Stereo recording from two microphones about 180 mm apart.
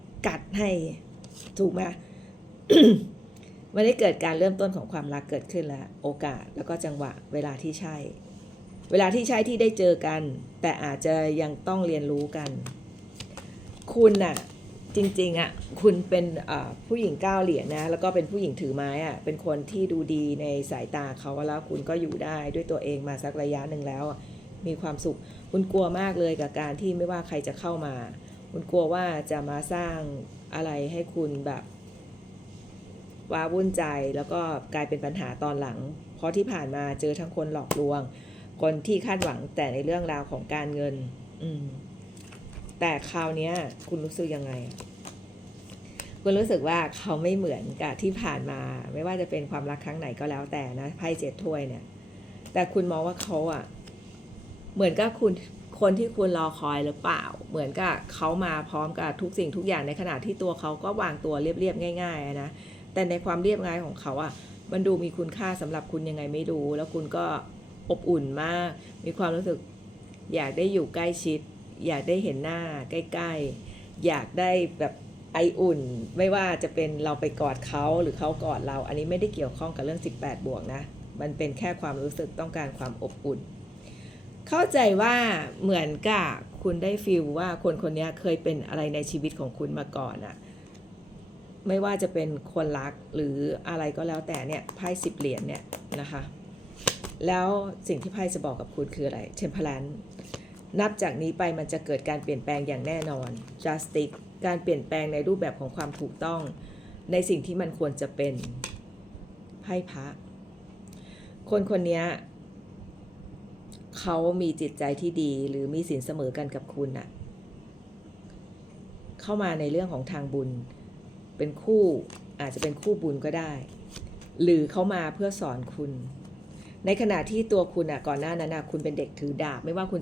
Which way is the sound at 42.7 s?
5° left (ahead or behind).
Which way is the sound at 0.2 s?
Centre (ahead or behind).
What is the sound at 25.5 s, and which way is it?
Speech, centre (ahead or behind).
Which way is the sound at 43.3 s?
5° left (ahead or behind).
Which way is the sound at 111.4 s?
Centre (ahead or behind).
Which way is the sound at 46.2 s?
5° left (ahead or behind).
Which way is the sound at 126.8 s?
Centre (ahead or behind).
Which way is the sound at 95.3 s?
40° left (ahead or behind).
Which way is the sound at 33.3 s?
5° left (ahead or behind).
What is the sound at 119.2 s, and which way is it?
A woman's voice, centre (ahead or behind).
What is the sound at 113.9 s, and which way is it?
A woman's voice, centre (ahead or behind).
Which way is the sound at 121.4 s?
Centre (ahead or behind).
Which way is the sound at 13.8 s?
Centre (ahead or behind).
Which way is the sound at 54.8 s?
Centre (ahead or behind).